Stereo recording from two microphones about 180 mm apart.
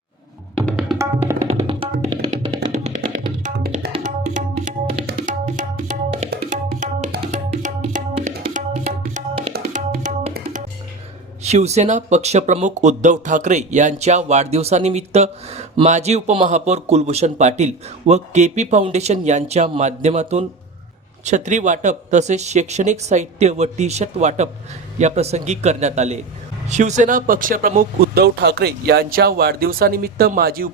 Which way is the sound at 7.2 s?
40° right (ahead or behind).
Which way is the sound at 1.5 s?
30° right (ahead or behind).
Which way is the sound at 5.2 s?
45° right (ahead or behind).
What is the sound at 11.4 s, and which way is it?
Speech, 35° right (ahead or behind).